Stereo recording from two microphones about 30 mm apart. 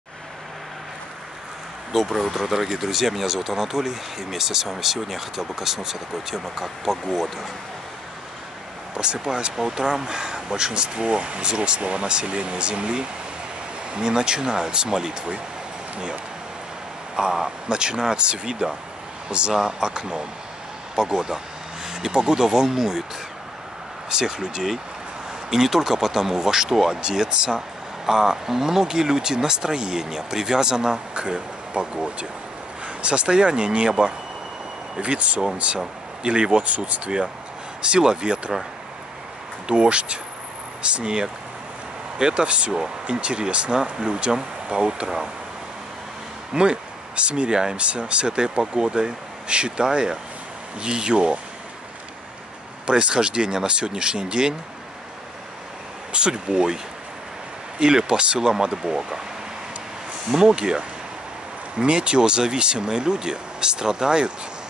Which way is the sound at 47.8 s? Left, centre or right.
Right.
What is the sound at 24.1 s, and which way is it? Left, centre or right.
Speech, right.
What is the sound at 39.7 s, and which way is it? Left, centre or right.
Speech, right.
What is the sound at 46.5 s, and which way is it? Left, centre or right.
Speech, right.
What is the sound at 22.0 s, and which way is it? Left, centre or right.
Speech, right.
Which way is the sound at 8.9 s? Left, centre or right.
Right.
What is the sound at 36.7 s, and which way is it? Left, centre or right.
Speech, right.